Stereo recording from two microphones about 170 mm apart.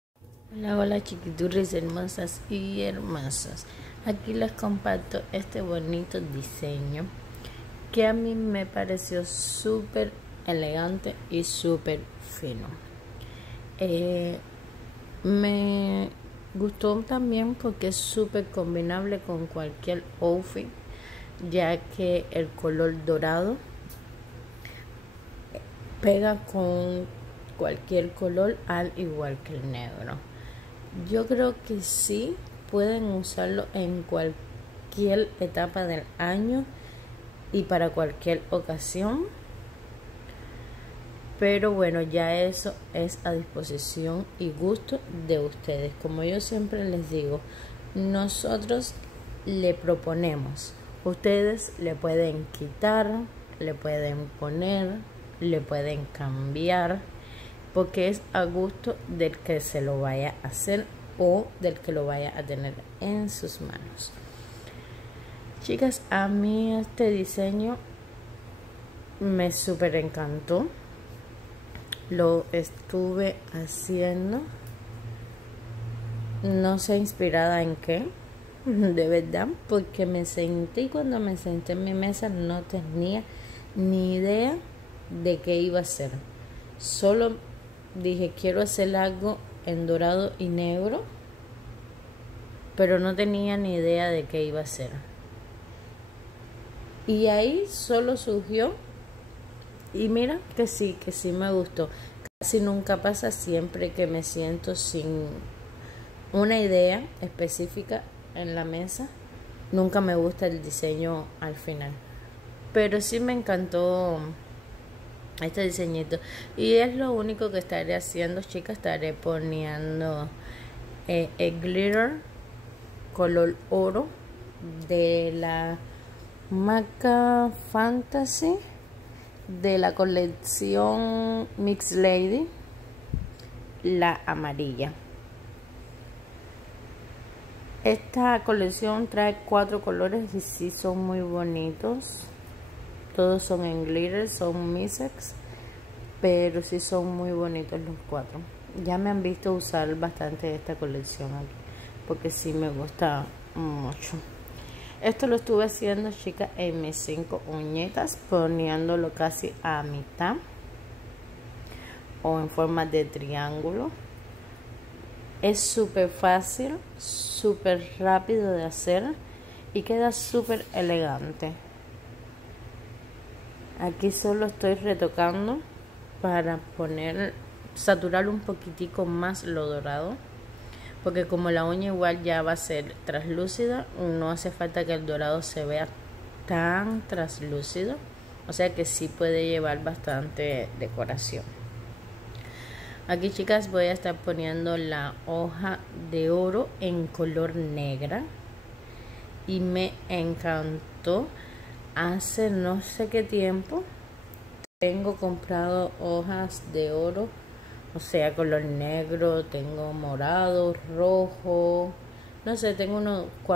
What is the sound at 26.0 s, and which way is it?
A woman's voice, 20° left (ahead or behind).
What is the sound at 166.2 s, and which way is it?
A woman's voice, centre (ahead or behind).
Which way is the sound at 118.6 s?
Centre (ahead or behind).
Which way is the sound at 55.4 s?
10° left (ahead or behind).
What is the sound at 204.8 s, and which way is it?
Speech, 20° left (ahead or behind).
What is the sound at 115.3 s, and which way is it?
Speech, 5° left (ahead or behind).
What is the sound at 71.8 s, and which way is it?
A woman's voice, 15° left (ahead or behind).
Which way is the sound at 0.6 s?
Centre (ahead or behind).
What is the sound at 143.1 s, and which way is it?
A woman's voice, 10° left (ahead or behind).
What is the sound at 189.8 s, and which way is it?
Speech, 10° left (ahead or behind).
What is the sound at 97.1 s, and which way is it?
A woman's voice, 20° left (ahead or behind).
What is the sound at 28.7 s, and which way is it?
Speech, 10° left (ahead or behind).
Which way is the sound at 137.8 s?
15° left (ahead or behind).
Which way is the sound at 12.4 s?
15° left (ahead or behind).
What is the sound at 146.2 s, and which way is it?
A woman's voice, 15° left (ahead or behind).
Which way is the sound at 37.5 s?
15° left (ahead or behind).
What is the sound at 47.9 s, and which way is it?
Speech, 25° left (ahead or behind).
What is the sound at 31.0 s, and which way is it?
A woman's voice, 20° left (ahead or behind).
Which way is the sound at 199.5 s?
Centre (ahead or behind).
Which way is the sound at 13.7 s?
10° left (ahead or behind).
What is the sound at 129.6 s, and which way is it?
A woman's voice, 15° left (ahead or behind).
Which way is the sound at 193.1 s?
Centre (ahead or behind).